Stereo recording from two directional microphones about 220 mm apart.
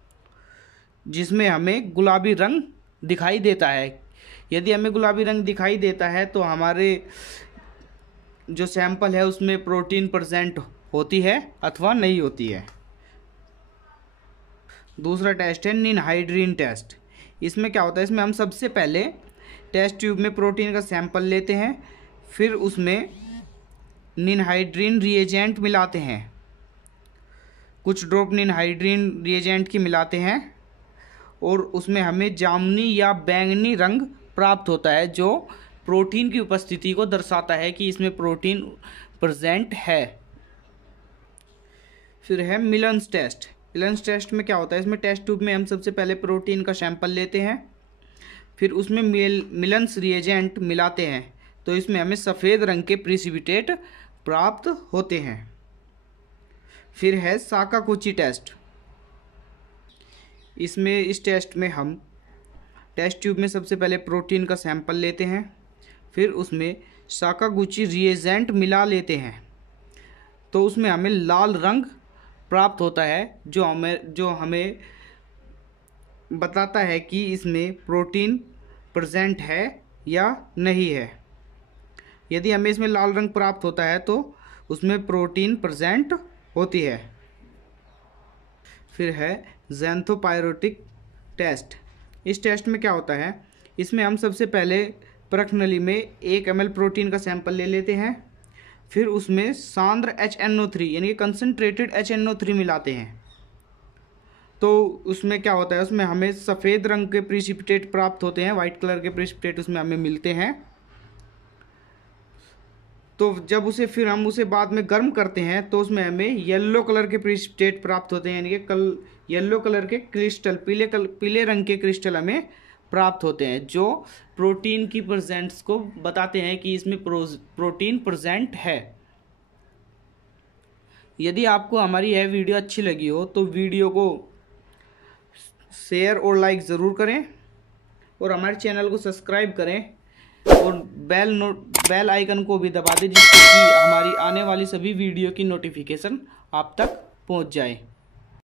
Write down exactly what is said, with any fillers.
जिसमें हमें गुलाबी रंग दिखाई देता है। यदि हमें गुलाबी रंग दिखाई देता है तो हमारे जो सैंपल है उसमें प्रोटीन परसेंट होती है अथवा नहीं होती है। दूसरा टेस्ट है निनहाइड्रीन टेस्ट। इसमें क्या होता है, इसमें हम सबसे पहले टेस्ट ट्यूब में प्रोटीन का सैंपल लेते हैं, फिर उसमें निनहाइड्रीन रिएजेंट मिलाते हैं, कुछ ड्रॉप निनहाइड्रीन रिएजेंट की मिलाते हैं और उसमें हमें जामुनी या बैंगनी रंग प्राप्त होता है जो प्रोटीन की उपस्थिति को दर्शाता है कि इसमें प्रोटीन प्रेजेंट है। फिर है मिलन्स टेस्ट। मिलन्स टेस्ट में क्या होता है, इसमें टेस्ट ट्यूब में हम सबसे पहले प्रोटीन का सैंपल लेते हैं, फिर उसमें मिल मिलन्स रिएजेंट मिलाते हैं तो इसमें हमें सफ़ेद रंग के प्रिसिपिटेट प्राप्त होते हैं। फिर है साकागुची टेस्ट। इसमें इस टेस्ट में हम टेस्ट ट्यूब में सबसे पहले प्रोटीन का सैंपल लेते हैं, फिर उसमें साकागुची रिएजेंट मिला लेते हैं तो उसमें हमें लाल रंग प्राप्त होता है जो हमें जो हमें बताता है कि इसमें प्रोटीन प्रेजेंट है या नहीं है। यदि हमें इसमें लाल रंग प्राप्त होता है तो उसमें प्रोटीन प्रेजेंट होती है। फिर है ज़ैंथोपायरोटिक टेस्ट। इस टेस्ट में क्या होता है, इसमें हम सबसे पहले परख नली में एक एम एल प्रोटीन का सैंपल ले लेते हैं, फिर उसमें सांद्र एच एन ओ थ्री यानी कि concentrated H N O three मिलाते हैं तो उसमें क्या होता है, उसमें हमें सफ़ेद रंग के प्रिसिपिटेट प्राप्त होते हैं, वाइट कलर के प्रिसिपिटेट उसमें हमें मिलते हैं। तो जब उसे फिर हम उसे बाद में गर्म करते हैं तो उसमें हमें येलो कलर के प्रिसिपिटेट प्राप्त होते हैं यानी कि कल येलो कलर के क्रिस्टल, पीले कल पीले रंग के क्रिस्टल हमें प्राप्त होते हैं जो प्रोटीन की प्रेजेंट्स को बताते हैं कि इसमें प्रो, प्रोटीन प्रेजेंट है। यदि आपको हमारी यह वीडियो अच्छी लगी हो तो वीडियो को शेयर और लाइक ज़रूर करें और हमारे चैनल को सब्सक्राइब करें और बेल नोट बेल आइकन को भी दबा दें जिससे कि हमारी आने वाली सभी वीडियो की नोटिफिकेशन आप तक पहुंच जाए।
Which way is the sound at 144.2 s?
30° right (ahead or behind).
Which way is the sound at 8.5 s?
50° right (ahead or behind).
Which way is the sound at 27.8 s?
50° right (ahead or behind).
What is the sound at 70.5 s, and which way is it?
Speech, 45° right (ahead or behind).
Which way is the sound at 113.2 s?
45° right (ahead or behind).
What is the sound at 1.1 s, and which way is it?
Speech, 45° right (ahead or behind).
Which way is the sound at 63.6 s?
45° right (ahead or behind).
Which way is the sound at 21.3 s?
45° right (ahead or behind).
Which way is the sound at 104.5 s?
45° right (ahead or behind).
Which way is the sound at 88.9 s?
45° right (ahead or behind).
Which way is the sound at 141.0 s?
40° right (ahead or behind).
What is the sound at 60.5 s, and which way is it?
Speech, 45° right (ahead or behind).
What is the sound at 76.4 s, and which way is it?
Speech, 45° right (ahead or behind).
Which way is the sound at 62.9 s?
45° right (ahead or behind).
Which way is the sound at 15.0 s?
50° right (ahead or behind).